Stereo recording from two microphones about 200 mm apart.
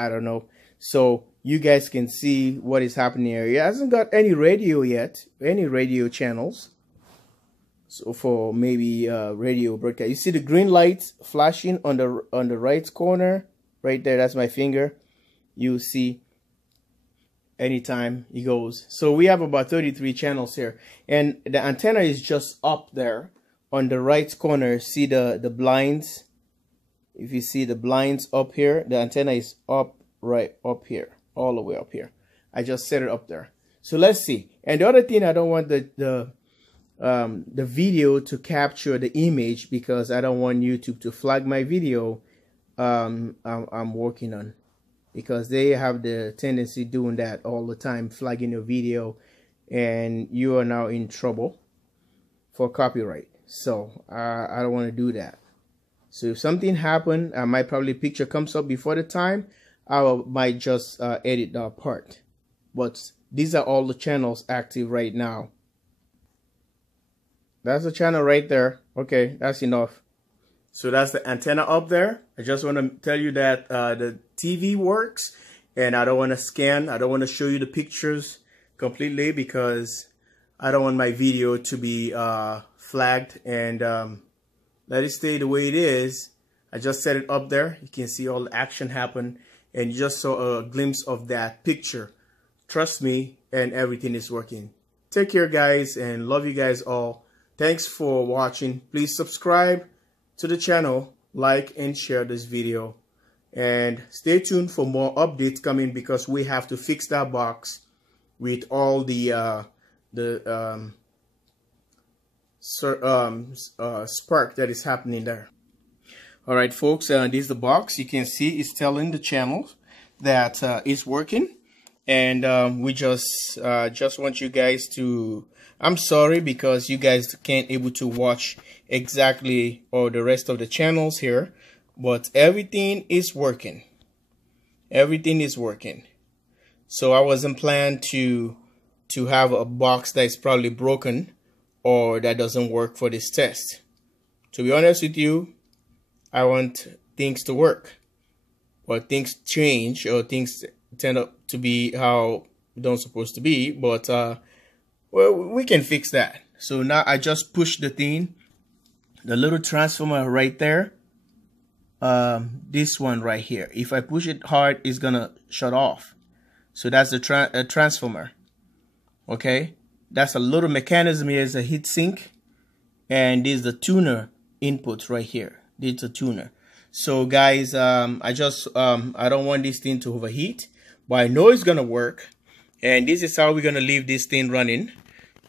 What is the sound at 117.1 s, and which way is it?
Speech, 5° left (ahead or behind).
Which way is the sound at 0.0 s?
5° left (ahead or behind).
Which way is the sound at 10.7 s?
65° left (ahead or behind).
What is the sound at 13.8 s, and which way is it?
Speech, 60° left (ahead or behind).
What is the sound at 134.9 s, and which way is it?
Speech, centre (ahead or behind).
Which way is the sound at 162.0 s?
10° right (ahead or behind).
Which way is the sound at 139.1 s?
Centre (ahead or behind).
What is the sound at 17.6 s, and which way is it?
Speech, 5° left (ahead or behind).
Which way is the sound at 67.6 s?
5° left (ahead or behind).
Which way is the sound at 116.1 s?
5° left (ahead or behind).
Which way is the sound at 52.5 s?
5° left (ahead or behind).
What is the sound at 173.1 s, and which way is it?
Speech, 5° right (ahead or behind).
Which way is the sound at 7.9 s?
5° left (ahead or behind).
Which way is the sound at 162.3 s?
10° right (ahead or behind).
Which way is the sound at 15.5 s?
5° left (ahead or behind).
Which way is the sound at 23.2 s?
5° left (ahead or behind).